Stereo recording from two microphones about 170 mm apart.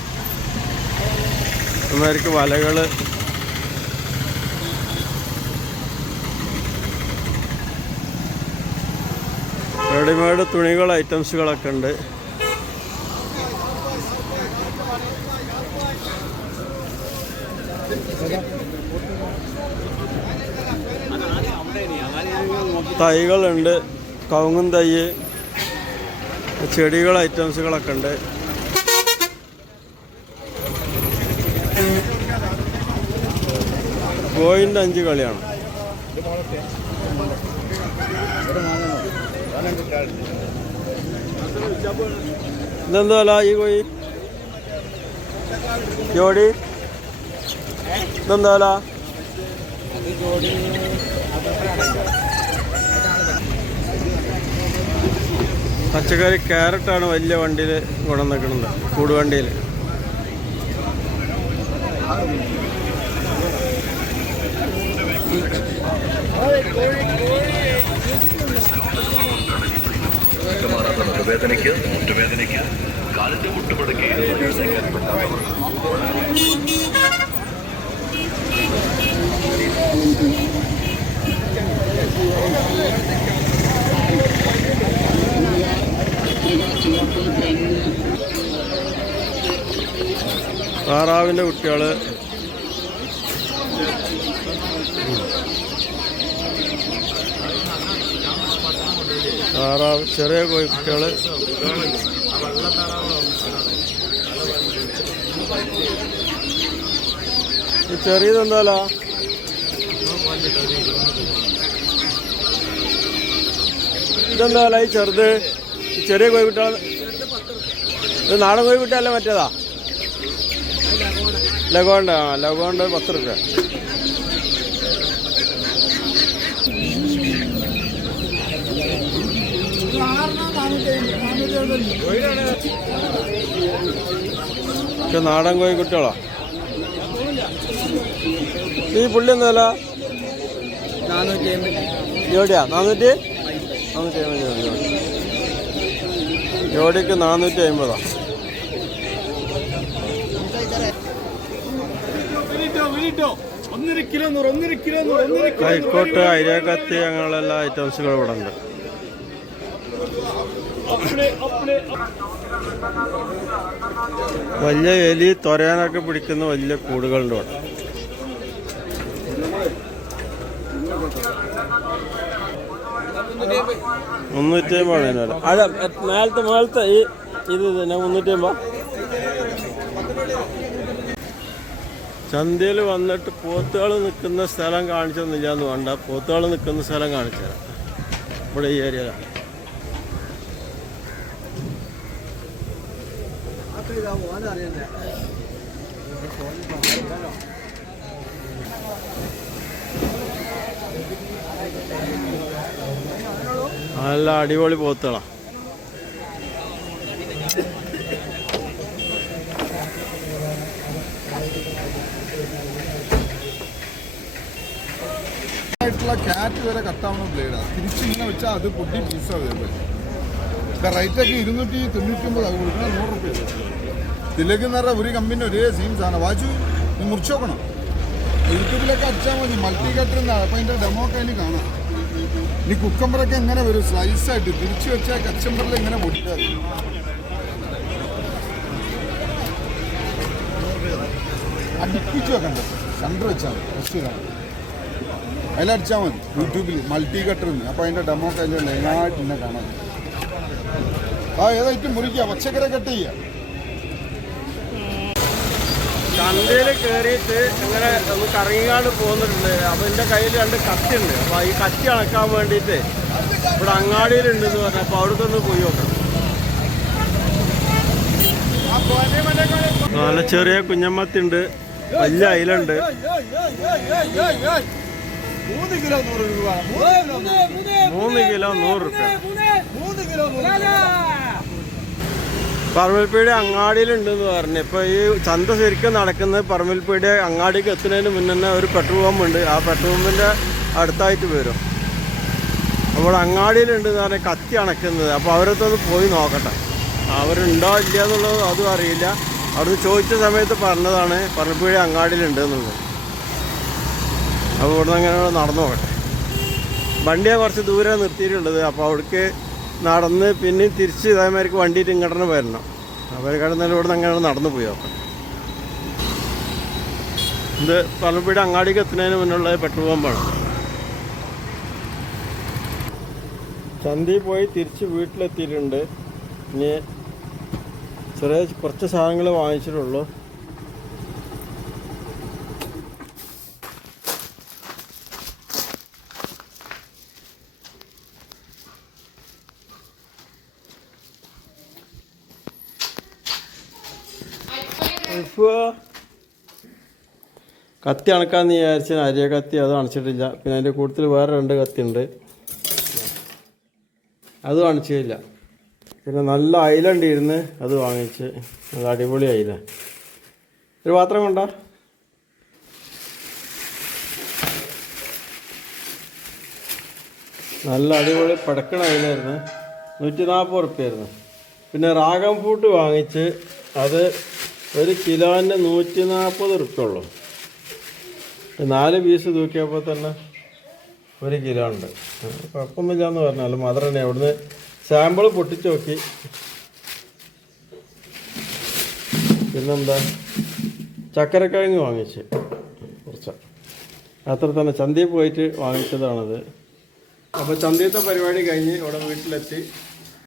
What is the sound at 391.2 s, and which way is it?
A man's voice, 5° right (ahead or behind).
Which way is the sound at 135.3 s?
5° right (ahead or behind).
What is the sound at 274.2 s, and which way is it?
Speech, 5° right (ahead or behind).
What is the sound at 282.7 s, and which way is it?
Speech, 5° right (ahead or behind).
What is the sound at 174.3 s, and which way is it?
A man's voice, 10° right (ahead or behind).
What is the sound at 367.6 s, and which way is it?
Speech, 15° right (ahead or behind).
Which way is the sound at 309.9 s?
25° right (ahead or behind).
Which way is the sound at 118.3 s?
15° right (ahead or behind).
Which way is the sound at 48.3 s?
15° right (ahead or behind).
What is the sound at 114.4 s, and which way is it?
Speech, 20° right (ahead or behind).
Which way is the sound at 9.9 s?
5° right (ahead or behind).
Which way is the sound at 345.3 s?
10° left (ahead or behind).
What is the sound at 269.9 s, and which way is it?
Speech, 5° right (ahead or behind).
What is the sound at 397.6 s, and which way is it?
A man's voice, 5° right (ahead or behind).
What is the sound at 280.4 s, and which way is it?
Speech, 70° right (ahead or behind).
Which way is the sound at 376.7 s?
5° right (ahead or behind).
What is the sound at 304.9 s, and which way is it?
Speech, 25° right (ahead or behind).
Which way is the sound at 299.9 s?
15° right (ahead or behind).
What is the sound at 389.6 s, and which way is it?
A man's voice, 10° right (ahead or behind).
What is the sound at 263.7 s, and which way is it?
Speech, 5° right (ahead or behind).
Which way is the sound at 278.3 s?
Centre (ahead or behind).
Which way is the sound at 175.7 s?
30° right (ahead or behind).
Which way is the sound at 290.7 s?
20° right (ahead or behind).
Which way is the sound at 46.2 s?
10° right (ahead or behind).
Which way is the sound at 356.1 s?
15° right (ahead or behind).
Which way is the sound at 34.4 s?
10° right (ahead or behind).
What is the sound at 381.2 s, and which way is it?
A man's voice, 5° right (ahead or behind).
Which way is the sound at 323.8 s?
10° right (ahead or behind).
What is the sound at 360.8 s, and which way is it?
Speech, centre (ahead or behind).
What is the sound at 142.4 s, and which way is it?
A man's voice, 15° right (ahead or behind).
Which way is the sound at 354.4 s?
Centre (ahead or behind).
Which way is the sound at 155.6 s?
10° right (ahead or behind).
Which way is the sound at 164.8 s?
10° right (ahead or behind).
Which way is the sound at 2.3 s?
5° left (ahead or behind).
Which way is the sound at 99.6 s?
Centre (ahead or behind).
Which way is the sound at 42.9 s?
10° right (ahead or behind).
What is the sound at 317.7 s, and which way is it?
Speech, 5° right (ahead or behind).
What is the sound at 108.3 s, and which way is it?
Speech, 20° right (ahead or behind).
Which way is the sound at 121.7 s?
15° right (ahead or behind).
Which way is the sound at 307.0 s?
15° right (ahead or behind).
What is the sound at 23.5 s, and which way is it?
Speech, 10° right (ahead or behind).